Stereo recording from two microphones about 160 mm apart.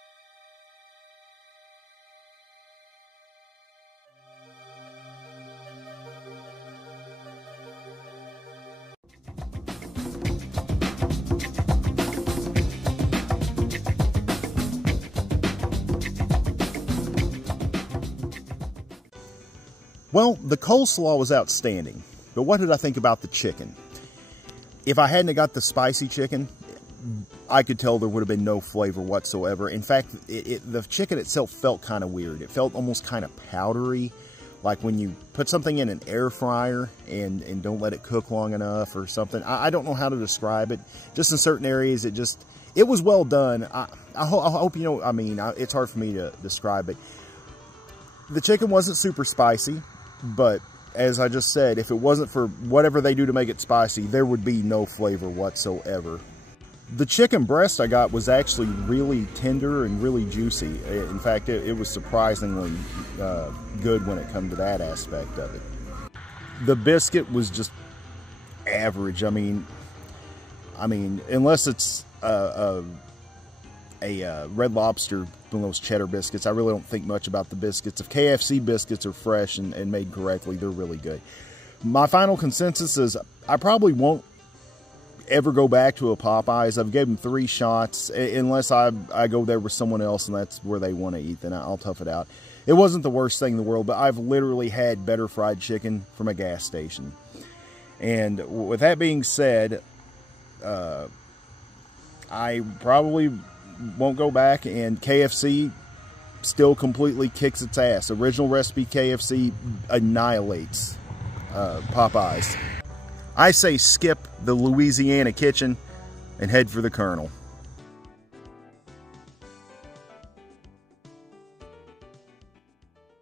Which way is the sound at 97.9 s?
10° left (ahead or behind).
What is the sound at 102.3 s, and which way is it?
Speech, 10° left (ahead or behind).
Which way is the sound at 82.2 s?
20° left (ahead or behind).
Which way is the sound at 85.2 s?
20° left (ahead or behind).